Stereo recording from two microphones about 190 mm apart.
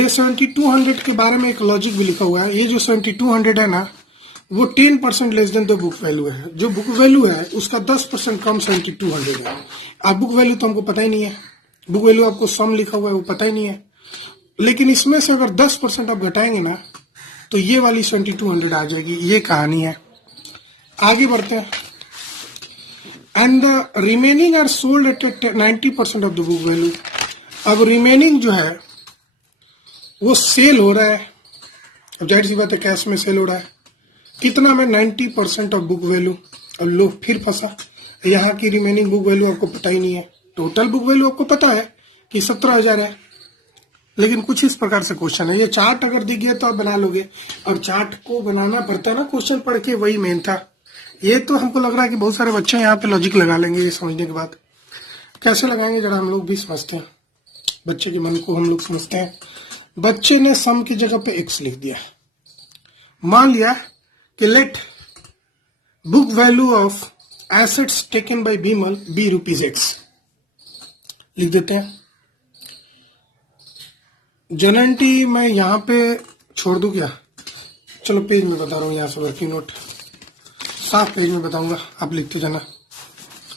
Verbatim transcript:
ये seventy two hundred के बारे में एक लॉजिक भी लिखा हुआ है। ये जो सेवेंटी टू हंड्रेड है ना, वो ten percent less than the book value है। जो बुक वैल्यू है उसका दस परसेंट कम सेवेंटी टू हंड्रेड है। अब बुक वैल्यू तो हमको पता ही नहीं है, बुक वैल्यू आपको सम लिखा हुआ है वो पता ही नहीं है, लेकिन इसमें से अगर दस परसेंट आप घटाएंगे ना तो ये वाली सेवेंटी टू हंड्रेड आ जाएगी। ये कहानी है। आगे बढ़ते हैं। And the remaining are sold at ninety percent of the book value. अब रिमेनिंग जो है वो सेल हो रहा है। अब जाहिर सी बात है कैश में सेल हो रहा है। कितना में? Ninety percent of book value. अब लोग फिर फंसा, यहाँ की रिमेनिंग बुक वैल्यू आपको पता ही नहीं है। टोटल बुक वैल्यू आपको पता है कि सत्रह हजार है, लेकिन कुछ इस प्रकार से क्वेश्चन है। ये चार्ट अगर दिख गया तो आप बना लोगे, और चार्ट को बनाना पड़ता है ना क्वेश्चन पढ़ के, वही मेन था। ये तो हमको लग रहा है कि बहुत सारे बच्चे यहाँ पे लॉजिक लगा लेंगे। ये समझने के बाद कैसे लगाएंगे जरा हम लोग भी समझते हैं। बच्चे के मन को हम लोग समझते हैं। बच्चे ने सम की जगह पे एक्स लिख दिया। मान लिया कि late book value of assets taken by Bimal B rupees x लिख देते हैं। जनरलिटी मैं यहां पे छोड़ दूं क्या? चलो पेज में बता रहा हूं, यहां से वर्किंग नोट साफ पेज में बताऊंगा, आप लिखते जाना।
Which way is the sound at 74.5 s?
45° left (ahead or behind).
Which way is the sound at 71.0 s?
45° left (ahead or behind).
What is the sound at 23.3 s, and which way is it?
Speech, 35° left (ahead or behind).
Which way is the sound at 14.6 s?
40° left (ahead or behind).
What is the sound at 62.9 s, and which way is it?
Speech, 25° left (ahead or behind).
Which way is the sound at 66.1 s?
25° left (ahead or behind).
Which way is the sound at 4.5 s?
35° left (ahead or behind).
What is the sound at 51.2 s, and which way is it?
Speech, 15° left (ahead or behind).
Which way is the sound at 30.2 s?
35° left (ahead or behind).